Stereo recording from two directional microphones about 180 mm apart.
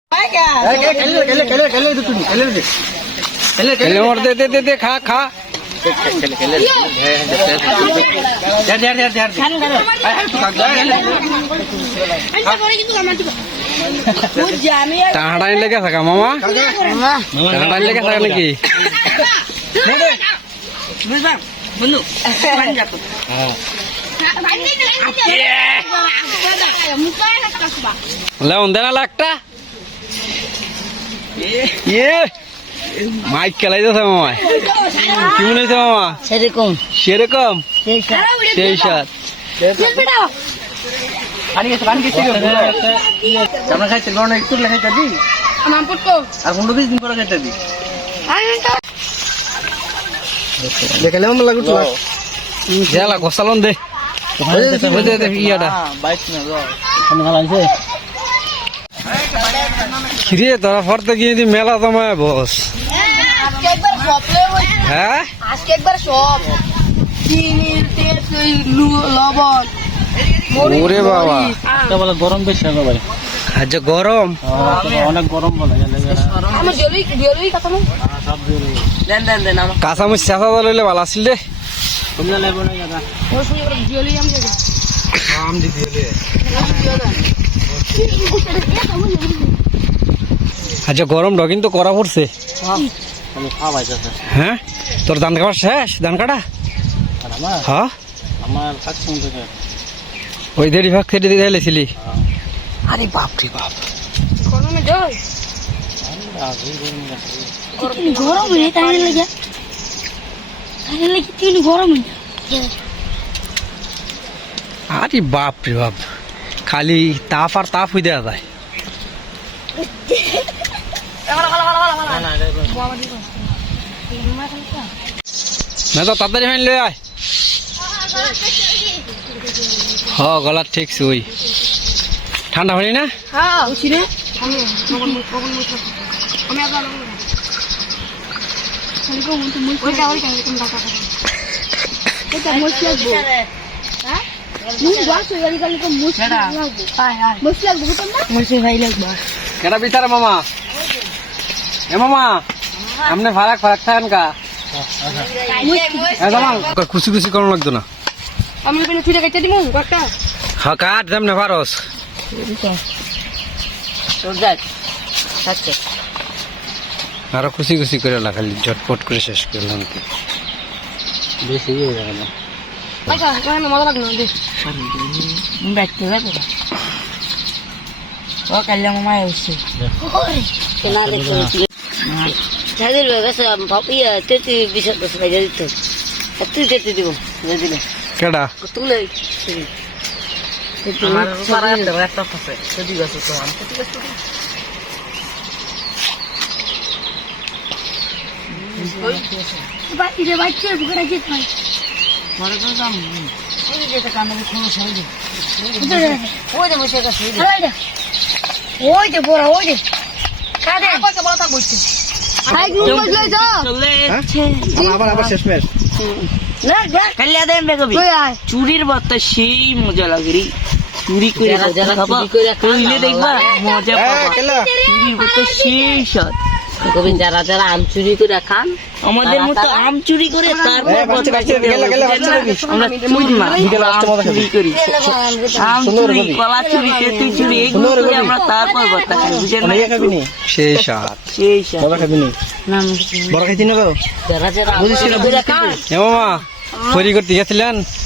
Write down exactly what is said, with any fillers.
दे दे दे दे खा खा টাহাটাই লেগে থাকা মামা টাহাটাই লেগে থাকা নাকি লেন দেন লাখটা মাইক খেলাই যাচ্ছে মামা কি মনে হয়েছে মামা সেরকম সেরকম সেই সাত খাইতে একটু খাইতে দি আর পনেরো বিশ দিন পরে খাইতে দি দেখালে আমার লাগু জ্বালা গোসালন দে ইয়াটা রে তোরা ফরতে গিয়ে মেলা তোমায় বস হ্যাঁ আজকে একবার সব লবণ ওরে বাবা বলে গরম বেশি ভাই আচ্ছা গরম অনেক গরম বলে কাঁচামরিচ চাষা লইলে ভালো আছিল রে আচ্ছা গরমটা কিন্তু করা পড়ছে হ্যাঁ তোর ধান খাবার শেষ ধান কাটা হ্যাঁ ওই দেড়ি ভাগ খেটে দিয়ে হেলেছিলি আরে বাপ রে বাপ গরম গরম আরে বাপ রে বাপ খালি তাপ আর তাপ হয়ে দেওয়া যায় না তো তাড়াতাড়ি ফাইন লই আয় হ গলা ঠিক ওই ঠান্ডা পানি না কেটা বিচার মামা এ মামা আপনি ফারাক ফারাক থাকেন কা খুশি খুশি করানো লাগতো না আমি ছুটে কাটতে দিব হ্যাঁ কাট দাম না পারস আরো খুশি খুশি করে লাগালি ঝটপট করে শেষ করলাম বেশি মজা লাগলো ও কাল্লা মামা এসছে কেডা তুলে ওই যে বড় ওই যে কাদে কত বড় বলছে আই গ্রুপ লই যাও চলেছে আবার আবার শেষ ম্যাচ না না কাল্লা দেন বেগবি চুরির বাত সেই মজা লাগে রে চুরি করে যারা চুরি করে কইলে দেখবা মজা পাবা চুরির বাত সেই স্বাদ কবি যারা যারা আম চুরি করে খান আমাদের মতো আম চুরি করে তারপর আমরা চুরি মার চুরি করি আম চুরি কলা চুরি তেঁতুল চুরি এগুলো করে আমরা তারপর বাতা খাই বুঝেন না সেই স্বাদ সেই স্বাদ বড় খাবি না বড় খাইতি না গো যারা যারা বুঝিস না বুঝা খান এ মামা ফরি করতে গেছিলেন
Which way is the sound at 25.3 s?
Centre (ahead or behind).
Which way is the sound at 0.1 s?
35° left (ahead or behind).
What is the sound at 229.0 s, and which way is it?
Speech, 40° left (ahead or behind).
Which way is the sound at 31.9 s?
Centre (ahead or behind).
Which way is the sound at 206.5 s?
30° left (ahead or behind).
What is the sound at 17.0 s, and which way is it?
Speech, centre (ahead or behind).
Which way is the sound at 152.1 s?
15° left (ahead or behind).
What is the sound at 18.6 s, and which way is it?
Speech, 65° left (ahead or behind).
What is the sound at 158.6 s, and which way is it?
A man's voice, 35° left (ahead or behind).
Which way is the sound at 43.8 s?
5° right (ahead or behind).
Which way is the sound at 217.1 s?
15° left (ahead or behind).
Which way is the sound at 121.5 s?
10° left (ahead or behind).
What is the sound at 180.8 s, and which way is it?
Speech, 25° left (ahead or behind).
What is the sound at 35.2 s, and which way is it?
Speech, centre (ahead or behind).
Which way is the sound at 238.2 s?
15° left (ahead or behind).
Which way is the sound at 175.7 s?
30° left (ahead or behind).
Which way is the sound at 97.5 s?
5° right (ahead or behind).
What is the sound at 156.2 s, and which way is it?
Speech, centre (ahead or behind).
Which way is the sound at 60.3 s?
5° left (ahead or behind).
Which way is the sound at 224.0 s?
15° right (ahead or behind).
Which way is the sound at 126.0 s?
5° right (ahead or behind).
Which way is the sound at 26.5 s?
60° left (ahead or behind).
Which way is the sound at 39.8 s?
15° right (ahead or behind).